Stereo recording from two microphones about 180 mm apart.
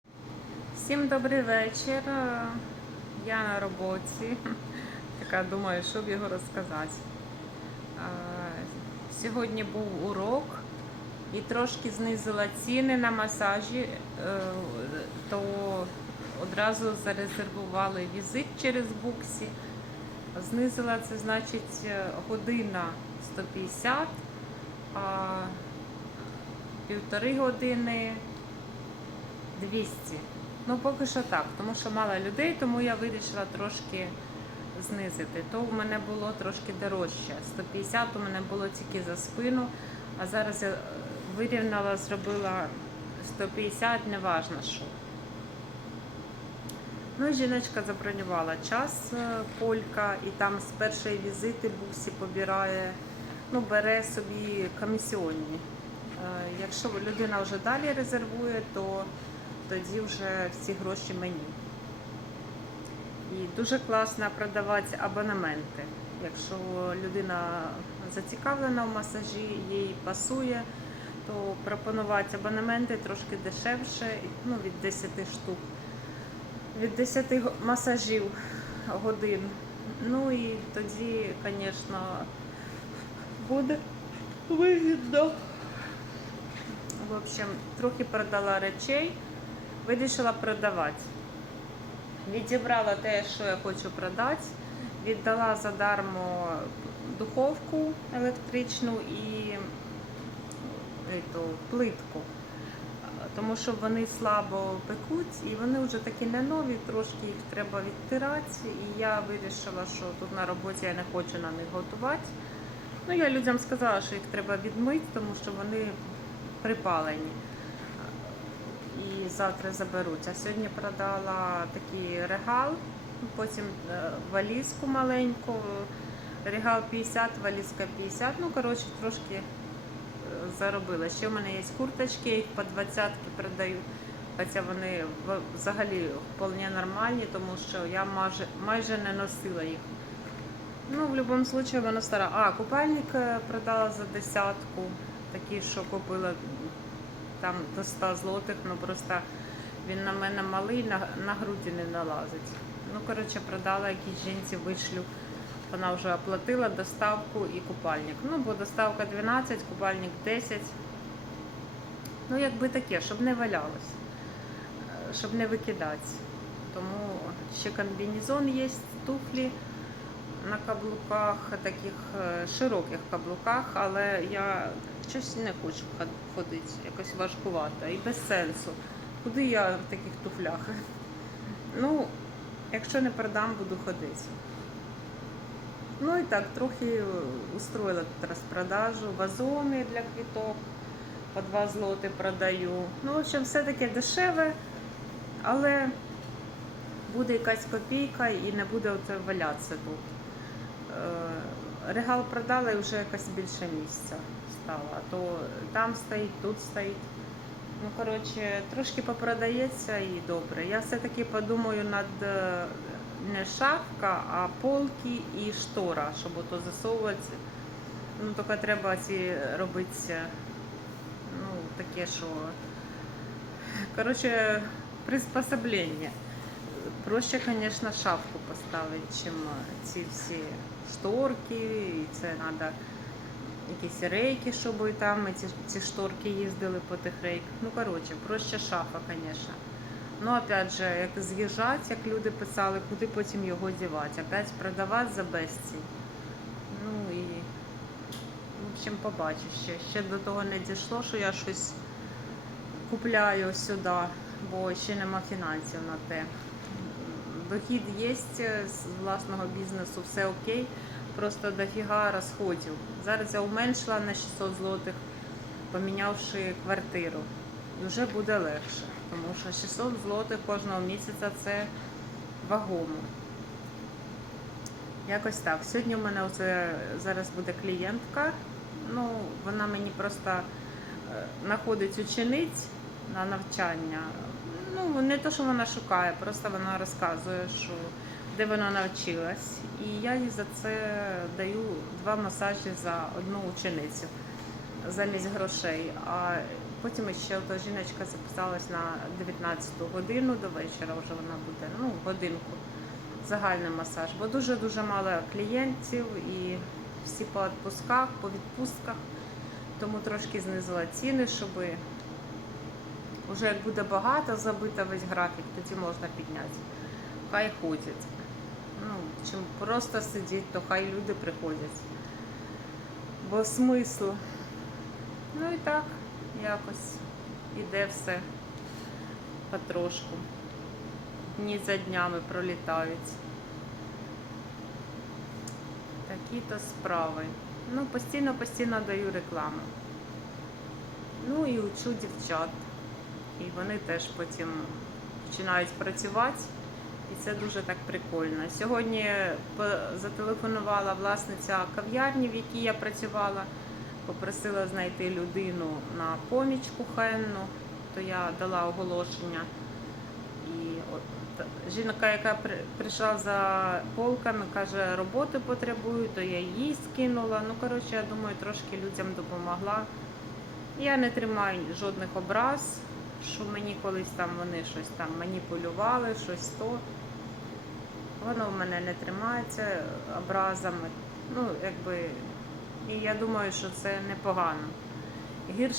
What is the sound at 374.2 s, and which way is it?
Speech, 5° right (ahead or behind).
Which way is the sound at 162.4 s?
10° right (ahead or behind).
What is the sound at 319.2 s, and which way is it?
A woman's voice, 15° right (ahead or behind).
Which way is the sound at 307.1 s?
15° right (ahead or behind).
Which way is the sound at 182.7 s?
10° right (ahead or behind).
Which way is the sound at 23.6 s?
10° right (ahead or behind).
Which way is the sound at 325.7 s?
10° right (ahead or behind).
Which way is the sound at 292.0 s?
10° right (ahead or behind).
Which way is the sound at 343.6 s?
10° right (ahead or behind).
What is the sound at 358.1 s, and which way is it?
Speech, 10° right (ahead or behind).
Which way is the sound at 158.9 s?
10° right (ahead or behind).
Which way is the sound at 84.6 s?
20° right (ahead or behind).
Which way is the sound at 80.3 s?
15° right (ahead or behind).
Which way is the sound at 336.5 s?
10° right (ahead or behind).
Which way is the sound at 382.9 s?
15° right (ahead or behind).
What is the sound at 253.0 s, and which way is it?
Speech, 15° right (ahead or behind).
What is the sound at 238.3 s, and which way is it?
A woman's voice, 10° right (ahead or behind).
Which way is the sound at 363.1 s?
10° right (ahead or behind).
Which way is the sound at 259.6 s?
10° right (ahead or behind).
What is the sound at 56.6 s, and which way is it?
A woman's voice, 20° right (ahead or behind).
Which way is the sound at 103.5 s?
5° right (ahead or behind).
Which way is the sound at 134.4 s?
10° right (ahead or behind).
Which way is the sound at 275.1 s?
15° right (ahead or behind).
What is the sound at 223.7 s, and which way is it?
Speech, 10° right (ahead or behind).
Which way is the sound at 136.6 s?
15° right (ahead or behind).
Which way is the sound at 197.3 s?
15° right (ahead or behind).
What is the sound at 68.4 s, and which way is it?
Speech, 10° right (ahead or behind).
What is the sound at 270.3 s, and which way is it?
Speech, 10° right (ahead or behind).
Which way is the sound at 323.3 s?
15° right (ahead or behind).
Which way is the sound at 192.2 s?
15° right (ahead or behind).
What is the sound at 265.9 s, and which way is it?
Speech, 10° right (ahead or behind).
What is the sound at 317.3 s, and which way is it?
Speech, 5° right (ahead or behind).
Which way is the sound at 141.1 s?
5° right (ahead or behind).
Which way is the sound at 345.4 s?
15° right (ahead or behind).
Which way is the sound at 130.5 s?
15° right (ahead or behind).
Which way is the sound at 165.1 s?
10° right (ahead or behind).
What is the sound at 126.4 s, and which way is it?
A woman's voice, 10° right (ahead or behind).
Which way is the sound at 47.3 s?
10° right (ahead or behind).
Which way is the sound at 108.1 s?
15° right (ahead or behind).